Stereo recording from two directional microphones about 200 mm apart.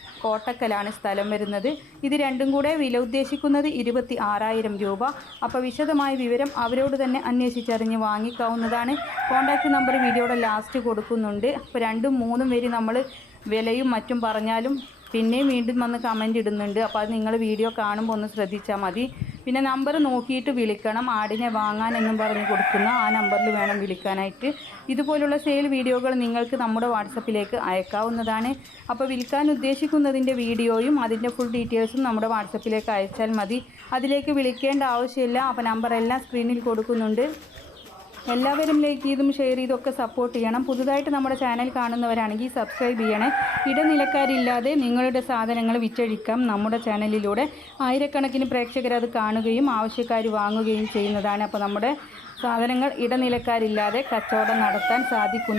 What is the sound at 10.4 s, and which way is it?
Speech, 15° left (ahead or behind).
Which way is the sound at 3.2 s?
15° left (ahead or behind).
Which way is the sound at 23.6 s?
5° left (ahead or behind).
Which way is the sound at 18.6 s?
Centre (ahead or behind).